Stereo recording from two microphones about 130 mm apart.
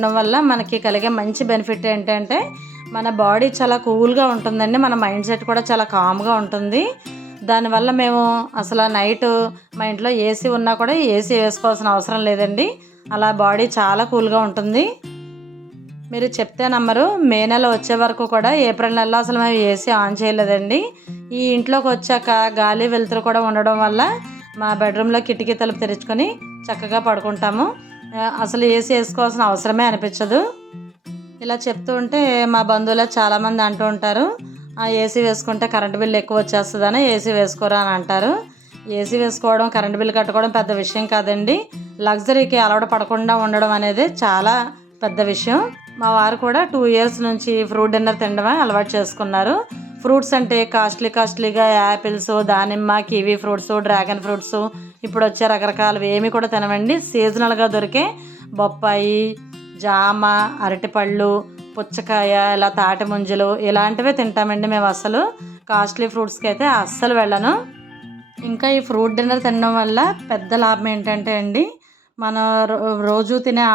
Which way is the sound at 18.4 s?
20° right (ahead or behind).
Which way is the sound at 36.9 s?
20° right (ahead or behind).